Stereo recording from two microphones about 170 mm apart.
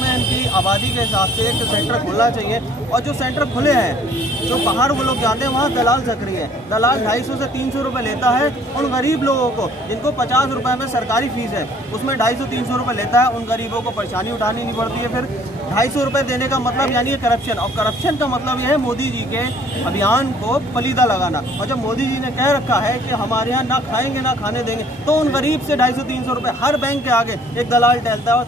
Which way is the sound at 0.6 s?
20° left (ahead or behind).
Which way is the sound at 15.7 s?
20° left (ahead or behind).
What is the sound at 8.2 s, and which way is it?
A man's voice, 15° left (ahead or behind).